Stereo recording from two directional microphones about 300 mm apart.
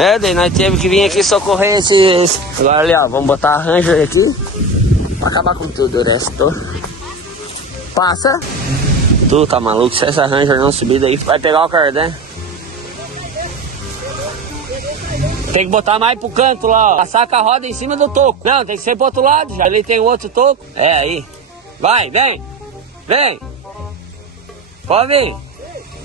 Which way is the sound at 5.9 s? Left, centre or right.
Centre.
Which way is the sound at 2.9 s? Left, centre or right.
Centre.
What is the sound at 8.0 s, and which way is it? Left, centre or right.
Speech, centre.